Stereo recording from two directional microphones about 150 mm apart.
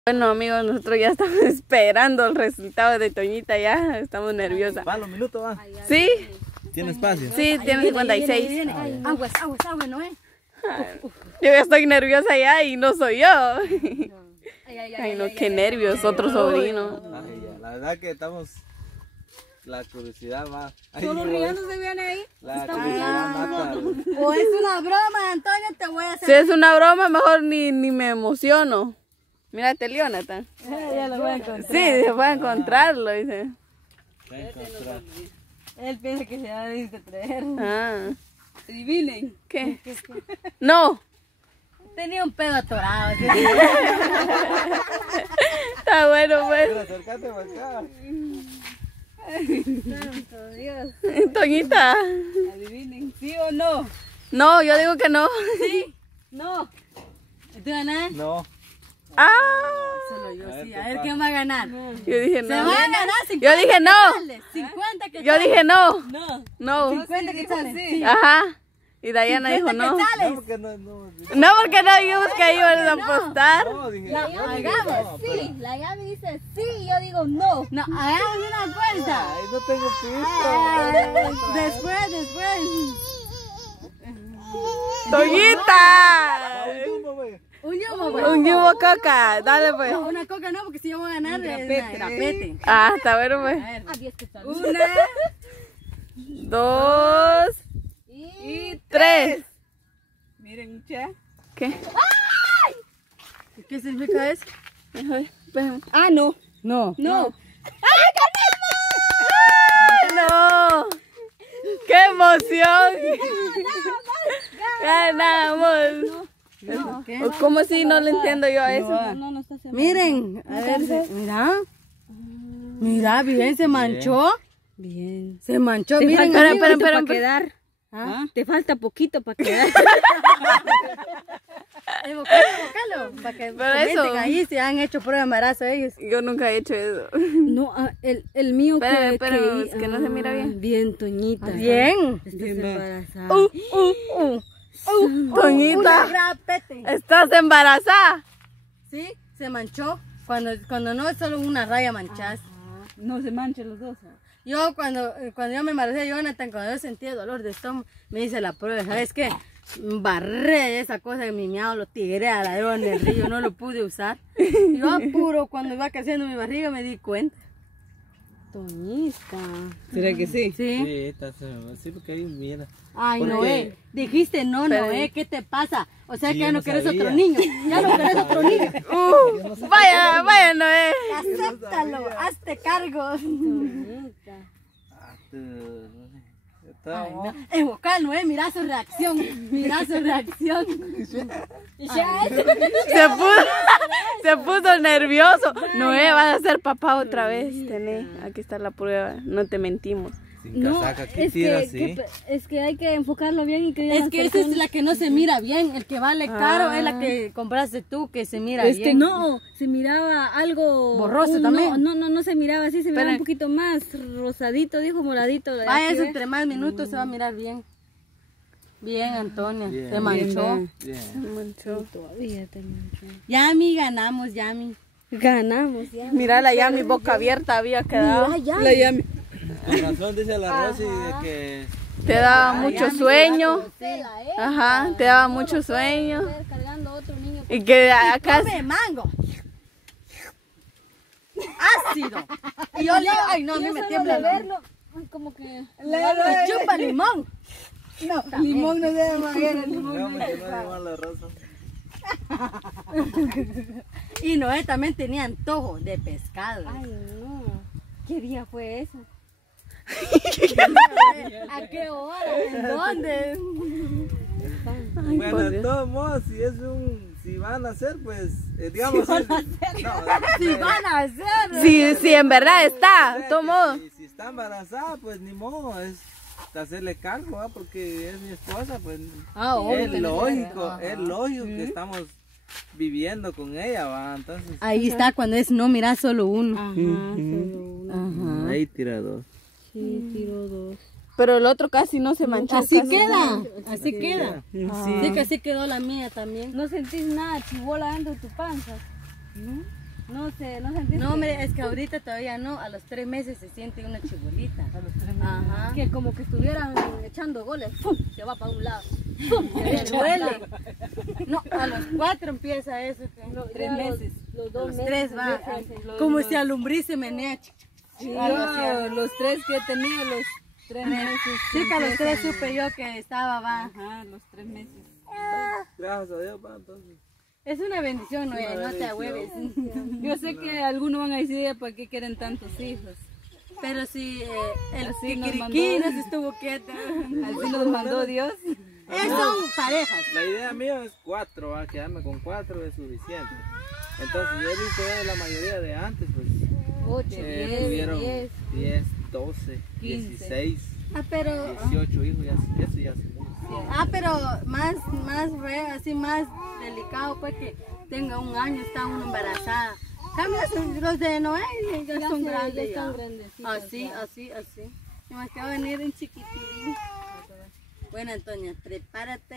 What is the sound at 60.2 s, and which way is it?
Speech, 20° left (ahead or behind).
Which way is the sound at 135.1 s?
20° left (ahead or behind).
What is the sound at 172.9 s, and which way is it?
Speech, 15° left (ahead or behind).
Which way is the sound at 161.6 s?
10° right (ahead or behind).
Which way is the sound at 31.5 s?
15° right (ahead or behind).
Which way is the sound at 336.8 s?
10° right (ahead or behind).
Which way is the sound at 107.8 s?
50° right (ahead or behind).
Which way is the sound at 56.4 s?
30° left (ahead or behind).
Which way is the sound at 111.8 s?
5° right (ahead or behind).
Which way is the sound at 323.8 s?
5° right (ahead or behind).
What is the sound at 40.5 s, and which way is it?
Speech, 10° left (ahead or behind).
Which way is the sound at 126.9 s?
90° left.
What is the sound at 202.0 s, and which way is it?
Speech, 50° left (ahead or behind).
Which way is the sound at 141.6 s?
10° left (ahead or behind).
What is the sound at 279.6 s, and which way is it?
Speech, 15° left (ahead or behind).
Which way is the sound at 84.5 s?
25° right (ahead or behind).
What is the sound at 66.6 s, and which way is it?
A woman's voice, 5° left (ahead or behind).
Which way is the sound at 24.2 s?
15° right (ahead or behind).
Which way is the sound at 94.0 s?
30° right (ahead or behind).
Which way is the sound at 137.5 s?
70° left (ahead or behind).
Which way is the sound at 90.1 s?
10° left (ahead or behind).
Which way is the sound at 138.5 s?
90° left.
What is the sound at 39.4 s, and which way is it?
A woman's voice, 5° left (ahead or behind).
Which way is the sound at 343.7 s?
15° left (ahead or behind).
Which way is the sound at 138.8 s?
10° right (ahead or behind).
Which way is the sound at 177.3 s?
45° right (ahead or behind).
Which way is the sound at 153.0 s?
20° right (ahead or behind).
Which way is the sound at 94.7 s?
10° right (ahead or behind).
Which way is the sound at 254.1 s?
Centre (ahead or behind).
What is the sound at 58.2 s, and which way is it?
A woman's voice, 15° left (ahead or behind).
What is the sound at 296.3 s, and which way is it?
Speech, 5° right (ahead or behind).